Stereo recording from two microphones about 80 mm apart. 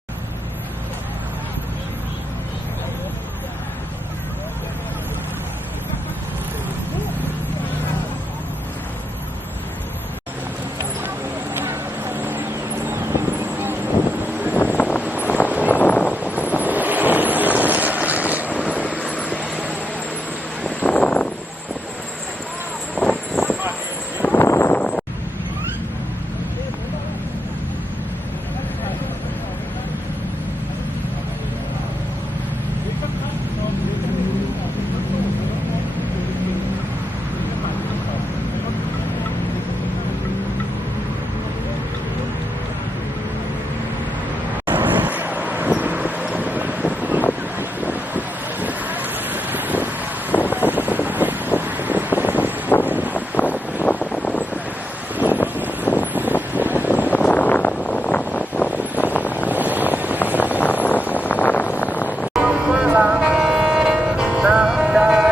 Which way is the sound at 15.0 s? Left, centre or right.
Right.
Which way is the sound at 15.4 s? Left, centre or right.
Right.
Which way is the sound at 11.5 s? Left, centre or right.
Right.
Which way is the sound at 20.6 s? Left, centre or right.
Centre.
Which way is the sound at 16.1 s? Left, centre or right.
Right.